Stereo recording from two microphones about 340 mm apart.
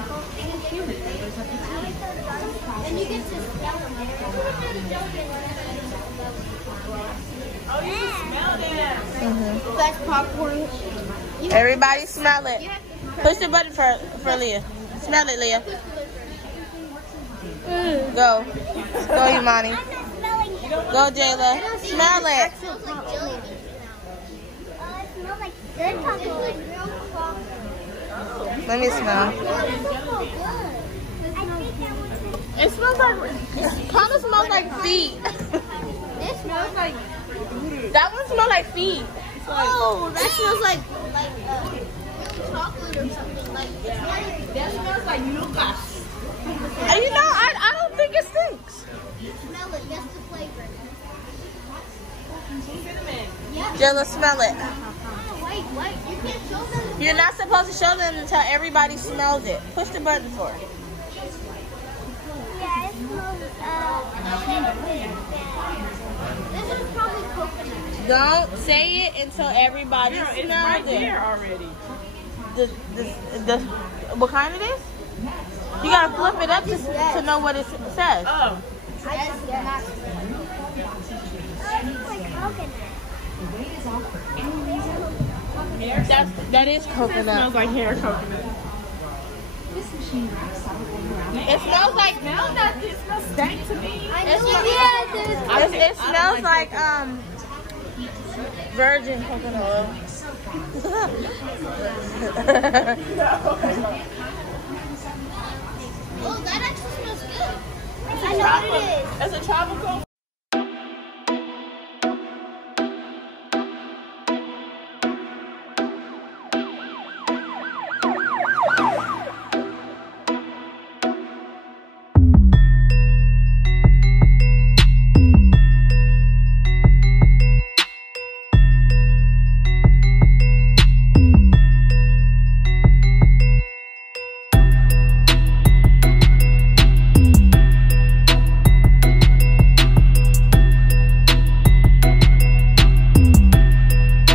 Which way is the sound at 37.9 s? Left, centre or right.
Centre.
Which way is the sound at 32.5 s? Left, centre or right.
Centre.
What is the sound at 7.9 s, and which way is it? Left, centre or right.
A woman's voice, centre.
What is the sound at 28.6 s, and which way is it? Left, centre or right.
Speech, centre.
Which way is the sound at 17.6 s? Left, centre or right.
Centre.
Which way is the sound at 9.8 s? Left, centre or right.
Centre.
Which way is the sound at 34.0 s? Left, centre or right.
Centre.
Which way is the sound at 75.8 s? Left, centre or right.
Centre.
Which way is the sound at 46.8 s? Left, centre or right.
Centre.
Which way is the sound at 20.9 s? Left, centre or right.
Centre.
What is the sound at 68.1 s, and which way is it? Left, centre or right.
A woman's voice, centre.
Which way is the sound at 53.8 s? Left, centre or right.
Centre.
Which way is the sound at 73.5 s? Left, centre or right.
Centre.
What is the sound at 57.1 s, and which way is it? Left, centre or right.
A woman's voice, centre.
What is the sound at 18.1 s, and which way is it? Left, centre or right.
A woman's voice, centre.